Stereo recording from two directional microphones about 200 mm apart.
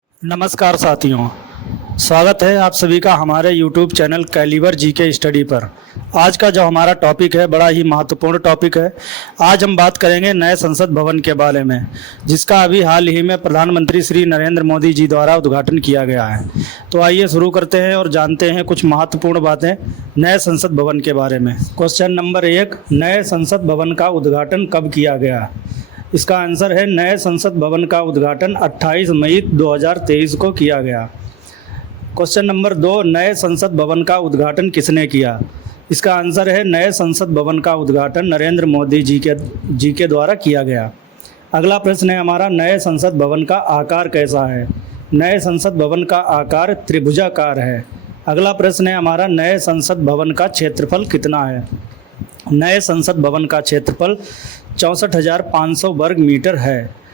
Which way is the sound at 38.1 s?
50° right (ahead or behind).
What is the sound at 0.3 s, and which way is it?
A man's voice, 55° right (ahead or behind).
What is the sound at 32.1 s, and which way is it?
Speech, 45° right (ahead or behind).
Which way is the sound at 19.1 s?
50° right (ahead or behind).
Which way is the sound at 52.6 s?
45° right (ahead or behind).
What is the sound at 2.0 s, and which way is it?
A man's voice, 55° right (ahead or behind).